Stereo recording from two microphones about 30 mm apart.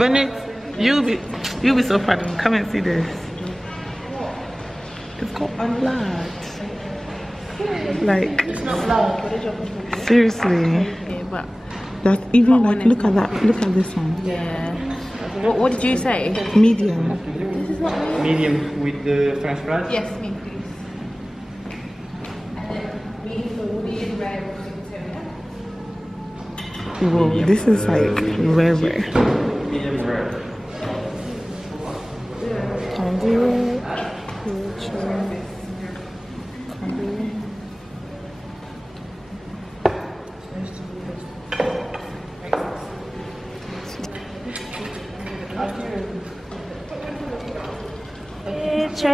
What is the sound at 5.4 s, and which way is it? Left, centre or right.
A woman's voice, centre.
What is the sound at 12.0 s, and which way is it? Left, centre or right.
A woman's voice, left.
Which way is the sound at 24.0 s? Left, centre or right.
Centre.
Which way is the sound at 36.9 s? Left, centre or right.
Centre.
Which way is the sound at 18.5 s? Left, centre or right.
Centre.